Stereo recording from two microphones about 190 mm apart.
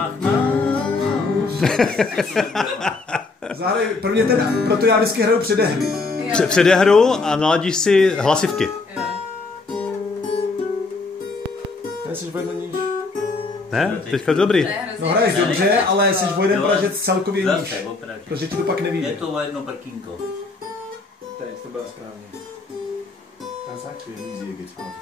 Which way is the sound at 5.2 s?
60° right (ahead or behind).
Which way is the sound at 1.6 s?
Centre (ahead or behind).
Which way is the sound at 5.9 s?
Centre (ahead or behind).